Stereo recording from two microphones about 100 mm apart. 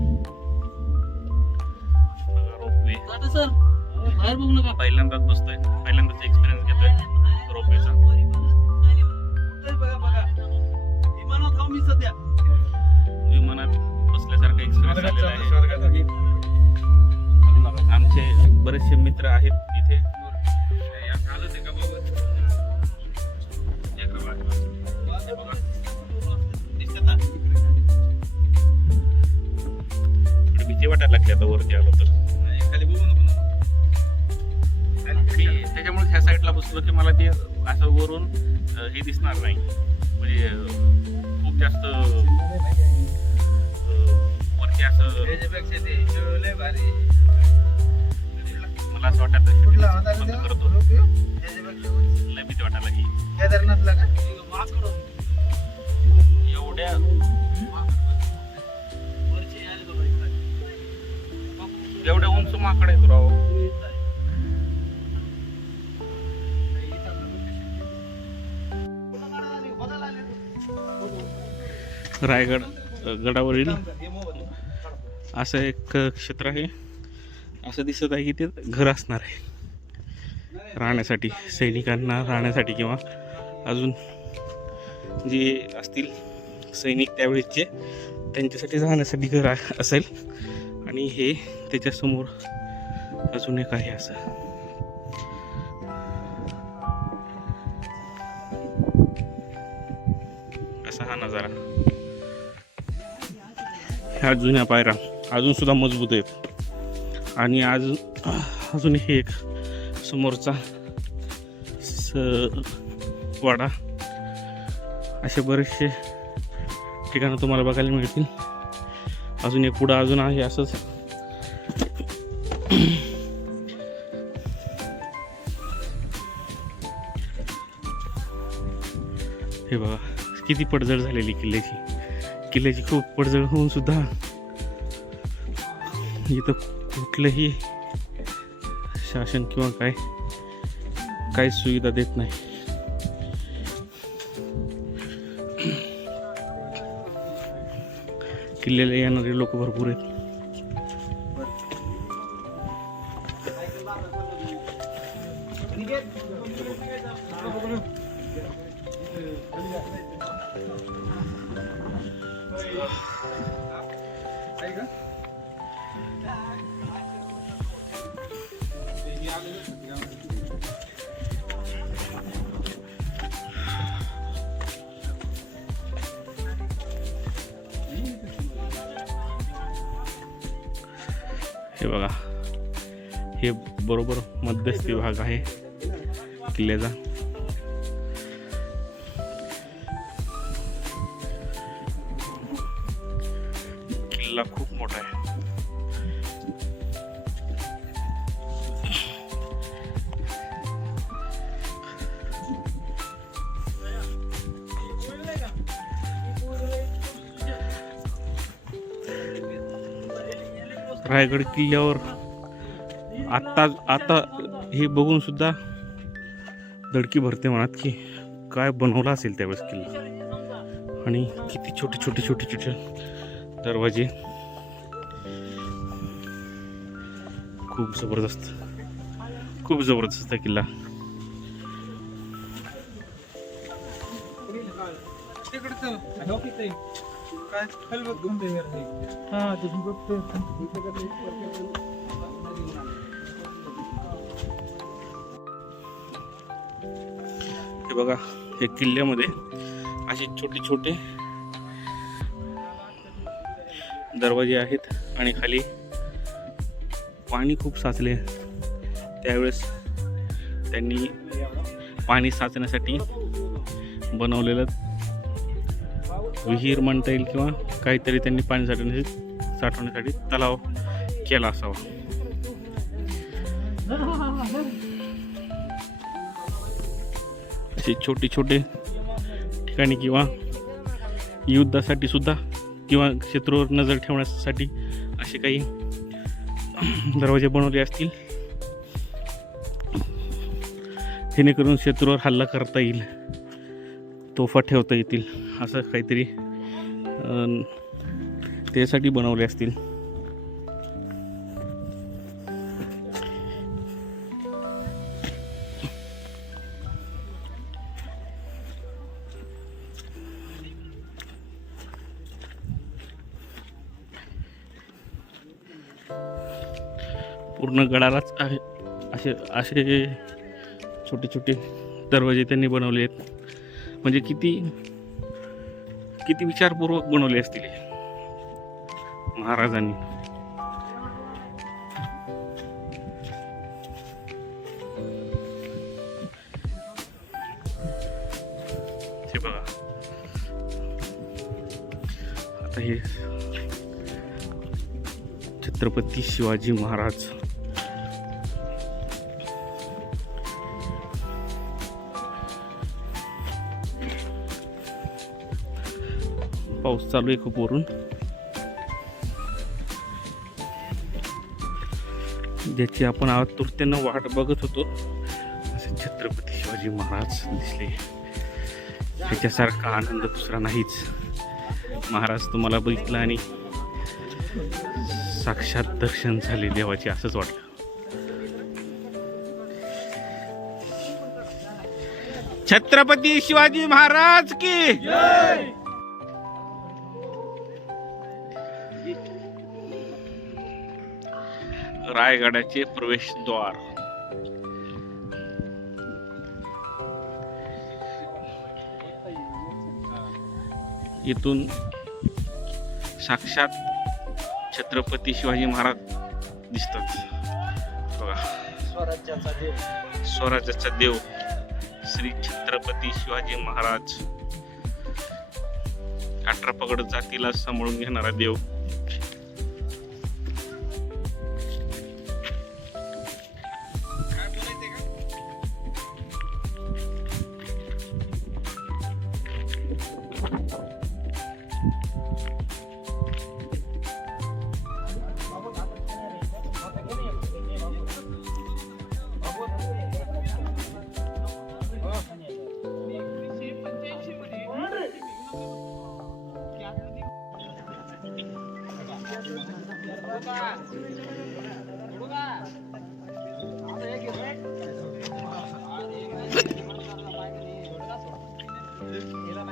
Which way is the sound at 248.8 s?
10° right (ahead or behind).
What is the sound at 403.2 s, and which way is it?
Speech, centre (ahead or behind).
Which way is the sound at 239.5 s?
15° left (ahead or behind).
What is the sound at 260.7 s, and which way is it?
Speech, 10° right (ahead or behind).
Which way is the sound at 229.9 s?
20° right (ahead or behind).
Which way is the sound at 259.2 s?
25° right (ahead or behind).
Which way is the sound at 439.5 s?
Centre (ahead or behind).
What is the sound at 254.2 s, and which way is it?
Speech, 40° right (ahead or behind).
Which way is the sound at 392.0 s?
Centre (ahead or behind).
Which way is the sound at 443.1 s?
Centre (ahead or behind).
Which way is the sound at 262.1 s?
Centre (ahead or behind).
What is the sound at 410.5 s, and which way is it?
Speech, 10° left (ahead or behind).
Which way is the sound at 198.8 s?
Centre (ahead or behind).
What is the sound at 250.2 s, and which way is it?
Speech, 90° right.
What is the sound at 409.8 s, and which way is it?
Music, centre (ahead or behind).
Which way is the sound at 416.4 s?
5° left (ahead or behind).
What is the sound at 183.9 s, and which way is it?
Speech, centre (ahead or behind).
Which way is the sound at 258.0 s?
20° right (ahead or behind).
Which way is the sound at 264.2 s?
5° right (ahead or behind).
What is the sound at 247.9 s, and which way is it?
Speech, 25° right (ahead or behind).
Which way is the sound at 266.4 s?
Centre (ahead or behind).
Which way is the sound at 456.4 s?
20° left (ahead or behind).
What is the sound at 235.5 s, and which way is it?
Music, 5° right (ahead or behind).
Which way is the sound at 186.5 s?
10° right (ahead or behind).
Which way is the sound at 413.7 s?
5° left (ahead or behind).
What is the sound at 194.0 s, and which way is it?
Music, 10° right (ahead or behind).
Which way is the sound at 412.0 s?
Centre (ahead or behind).